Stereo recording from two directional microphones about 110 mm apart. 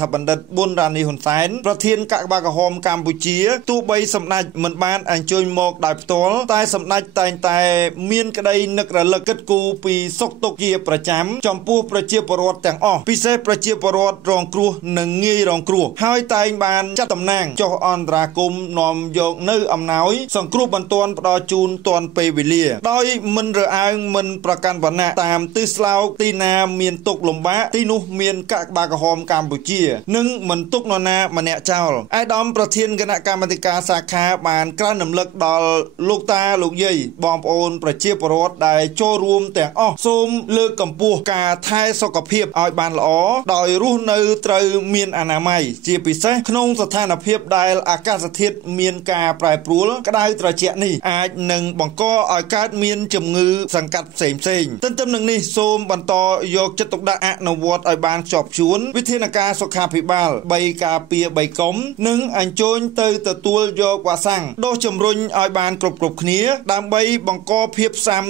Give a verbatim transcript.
บัณฑิตบุญรานีหุ่นแสนประเทศกะบากะฮอมกัมพูชีตู้ใบสำนักเหมือนบ้านอันจอยหมอกได้ตัวใต้สำนักแต่แต่เมียนกระไดนักระลึกกัดกูปีสกตกเกียประจำจอมปูประเจียปรวดแต่งอ้อพิเศษประเจียปรวดรองครัวหนึ่งเงี้ยรองครัวให้ตายบานจัดตำแหน่งจออันตรากุมนอมโยกเนื้ออำน้อยสังครูบรรทวนดอจูนตอนเปวิเลียโดยมันเรืออ้างมันประกันวันน่ะตามติสลาวตีนาเมียนตกลมบ้าตีนุเมียนกะบากะฮอมกัมพูชีนึ่งมันตุกนนามันเนี่ยเจ้าไอ้ดอมประเทศคณะกรรมการสาขาบานกล้านำเลิกดอลลูกตาลูกเย่บอมโอนประเจียปรวดได้โจรวมแต่งอ้อส้มเลือกกำปูกาไทยสกปรกอ้อยบานล้อโดยรู้ในตรเมียนอนามัยเจียปิเซขนมสถานเพียบได้อากาศทิศเมียนกาปลายปลุกก็ได้ตรเจนี่อาจหนึ่งบังก็อากาศเมียนจมงือสังกัดเสมเซงต้นต้นหนึ่งนี่ส้มบรรทอยกจะตกดาอะนวดอ้อยบานจอบชวนวิธีนาการสุขาภิบาลใบกาเปียใบกลมหนึ่งอันโจนเตยตัวโยกว่าสั่งโดยจมรุนอ้อยบานกรบกรบเนี้ยดามใบบังก็เพียบซ้ำ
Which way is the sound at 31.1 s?
35° right (ahead or behind).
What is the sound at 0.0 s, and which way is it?
Speech, 20° right (ahead or behind).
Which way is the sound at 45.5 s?
35° right (ahead or behind).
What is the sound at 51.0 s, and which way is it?
Speech, 45° right (ahead or behind).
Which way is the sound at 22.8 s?
30° right (ahead or behind).